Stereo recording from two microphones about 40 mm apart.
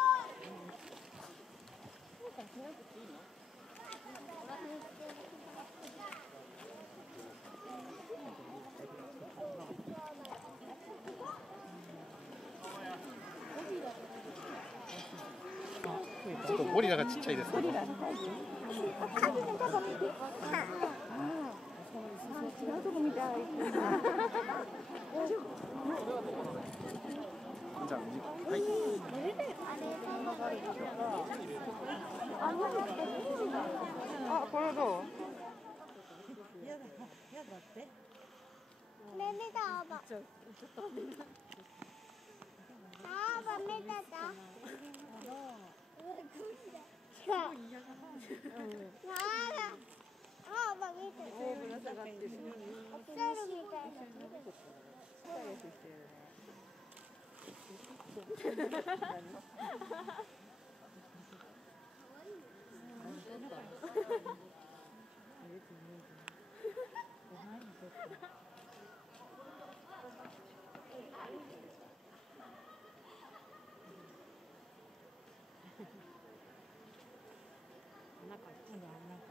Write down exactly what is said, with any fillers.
ちょっとゴリラがちっちゃいですけど。ゴリラのタイプ。違うとこ見たい。じゃあ、はい。あ、これどう？やだ、やだって。目見た、ば。ちょっと待って。あ、ば見たか。ああ、ば見てる。大ぶら下がってる。ホテルみたいな。中に。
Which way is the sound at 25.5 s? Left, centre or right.
Centre.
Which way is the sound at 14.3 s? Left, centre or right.
Centre.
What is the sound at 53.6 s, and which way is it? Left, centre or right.
Speech, centre.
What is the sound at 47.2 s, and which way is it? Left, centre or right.
A woman's voice, left.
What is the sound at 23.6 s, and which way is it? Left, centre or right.
Chatter, left.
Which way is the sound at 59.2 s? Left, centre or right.
Centre.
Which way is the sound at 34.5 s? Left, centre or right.
Centre.